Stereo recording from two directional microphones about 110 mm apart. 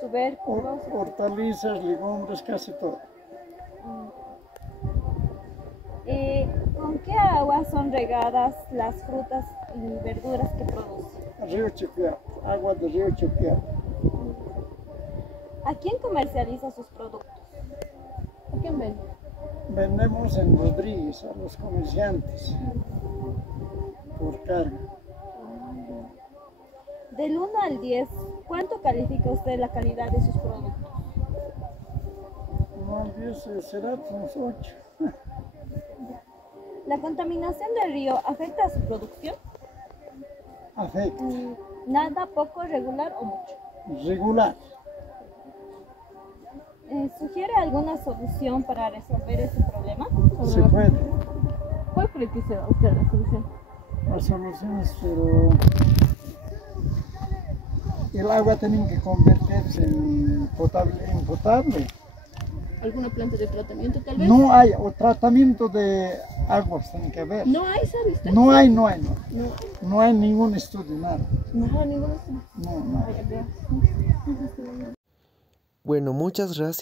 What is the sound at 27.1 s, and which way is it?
A woman's voice, 5° left (ahead or behind).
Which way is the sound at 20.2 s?
80° right.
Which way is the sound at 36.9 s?
5° left (ahead or behind).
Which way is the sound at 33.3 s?
90° right.